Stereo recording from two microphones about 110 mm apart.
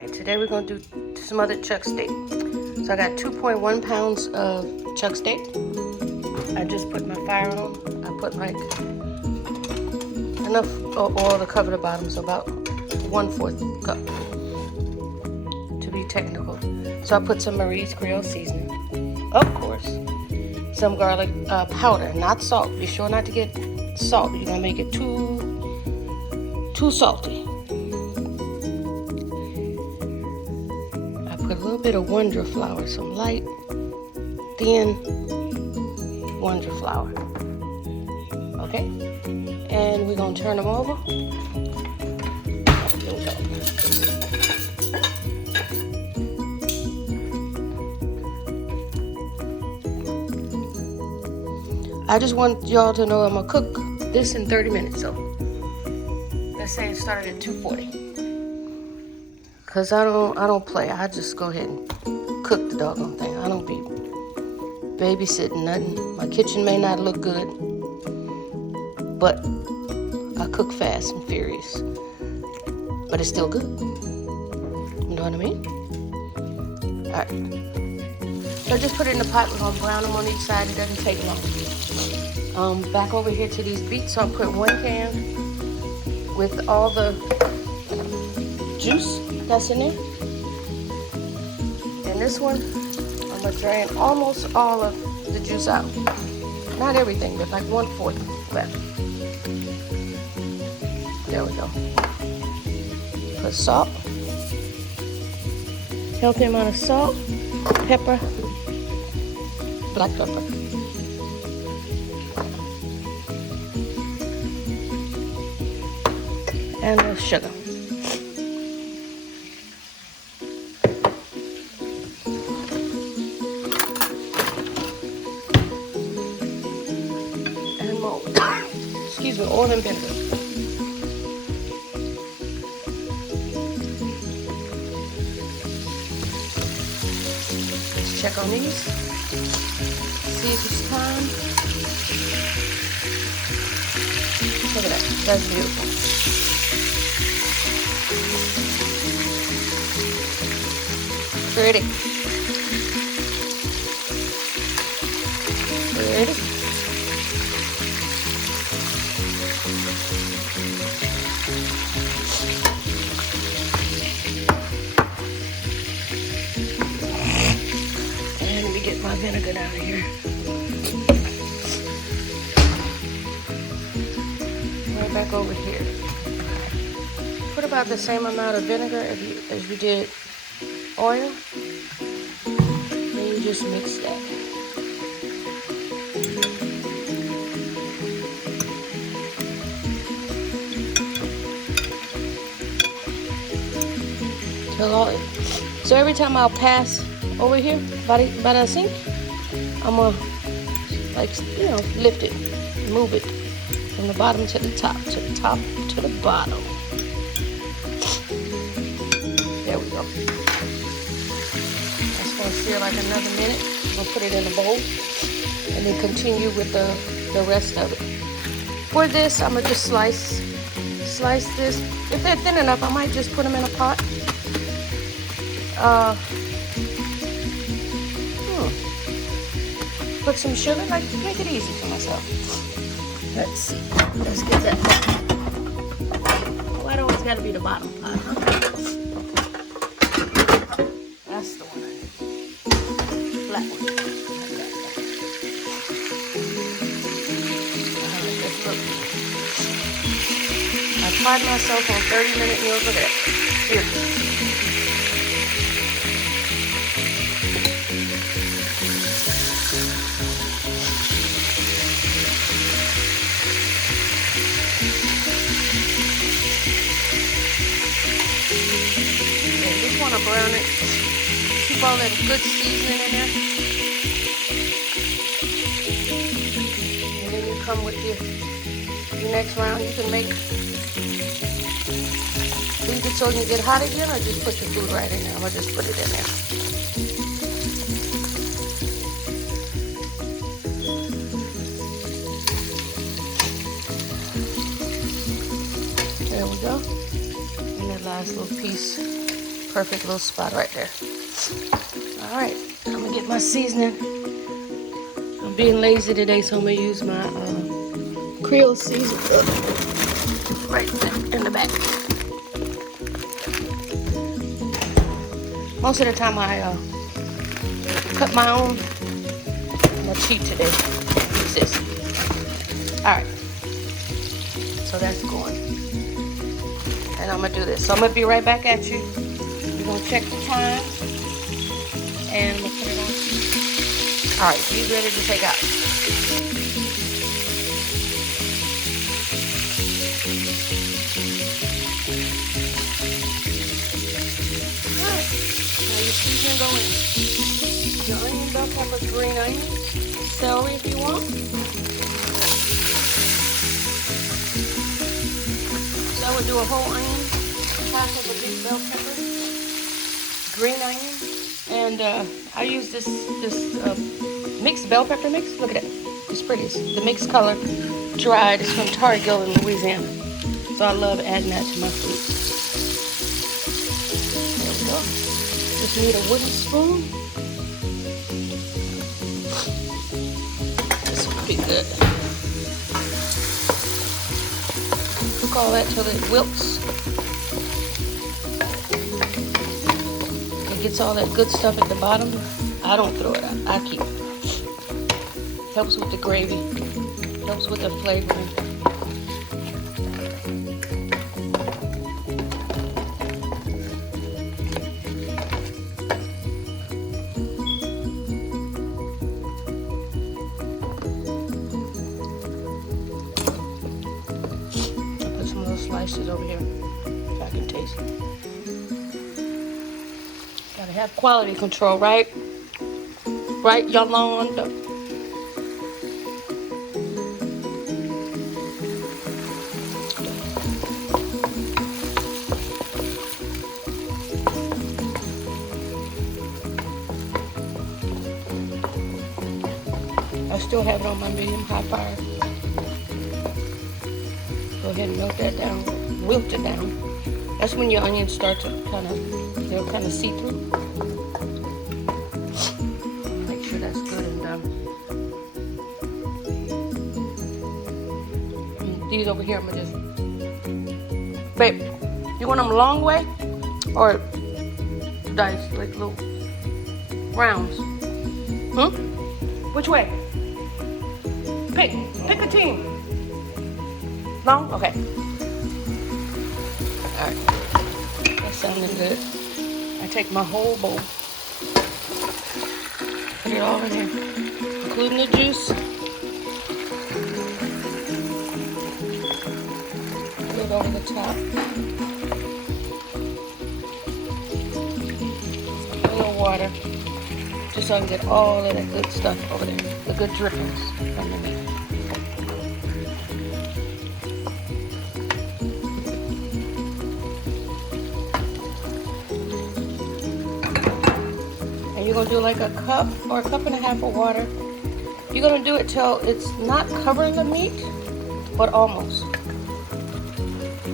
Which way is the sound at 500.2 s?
30° right (ahead or behind).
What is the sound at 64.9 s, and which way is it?
Speech, 40° right (ahead or behind).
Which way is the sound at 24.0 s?
30° right (ahead or behind).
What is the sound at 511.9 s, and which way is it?
Speech, 30° right (ahead or behind).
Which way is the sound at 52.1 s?
40° right (ahead or behind).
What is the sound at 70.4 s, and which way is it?
Speech, 35° right (ahead or behind).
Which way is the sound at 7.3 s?
25° right (ahead or behind).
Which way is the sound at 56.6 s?
20° right (ahead or behind).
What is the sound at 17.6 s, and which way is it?
Speech, 25° right (ahead or behind).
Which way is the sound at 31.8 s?
30° right (ahead or behind).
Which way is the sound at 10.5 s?
30° right (ahead or behind).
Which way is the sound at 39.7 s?
50° right (ahead or behind).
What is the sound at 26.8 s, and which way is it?
Speech, 65° right (ahead or behind).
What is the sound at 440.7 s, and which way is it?
Speech, 35° right (ahead or behind).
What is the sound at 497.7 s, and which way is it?
Speech, 30° right (ahead or behind).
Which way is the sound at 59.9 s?
30° right (ahead or behind).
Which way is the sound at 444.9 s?
35° right (ahead or behind).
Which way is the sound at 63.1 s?
35° right (ahead or behind).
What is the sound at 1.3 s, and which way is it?
Speech, 20° right (ahead or behind).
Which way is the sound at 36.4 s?
45° right (ahead or behind).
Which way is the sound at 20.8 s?
30° right (ahead or behind).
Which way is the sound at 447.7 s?
35° right (ahead or behind).